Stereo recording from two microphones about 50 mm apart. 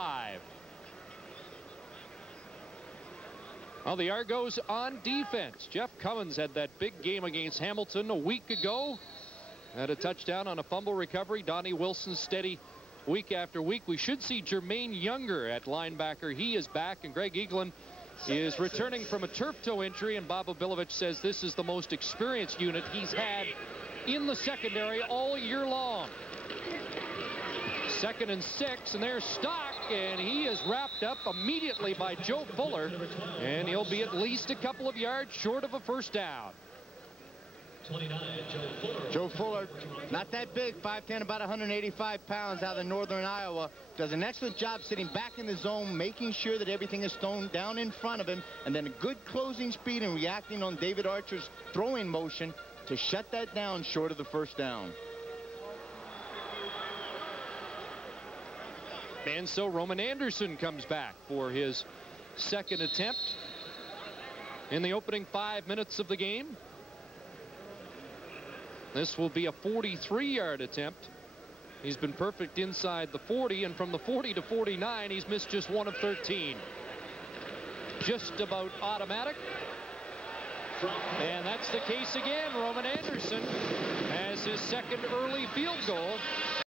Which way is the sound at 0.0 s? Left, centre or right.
Centre.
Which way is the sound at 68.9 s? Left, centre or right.
Left.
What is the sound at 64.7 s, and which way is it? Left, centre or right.
A man's voice, left.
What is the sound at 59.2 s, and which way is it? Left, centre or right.
A man's voice, left.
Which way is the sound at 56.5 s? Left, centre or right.
Left.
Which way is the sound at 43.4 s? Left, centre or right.
Left.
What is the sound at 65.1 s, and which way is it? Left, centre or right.
Speech, left.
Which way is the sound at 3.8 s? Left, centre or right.
Left.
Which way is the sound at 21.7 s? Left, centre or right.
Left.